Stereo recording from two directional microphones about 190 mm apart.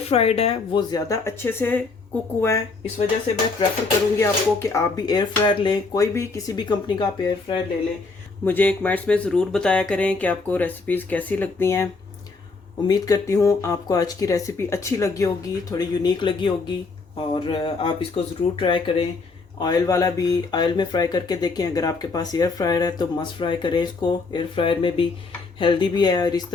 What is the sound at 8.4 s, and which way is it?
Speech, 10° left (ahead or behind).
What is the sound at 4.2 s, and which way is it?
Speech, 15° left (ahead or behind).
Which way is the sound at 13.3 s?
15° left (ahead or behind).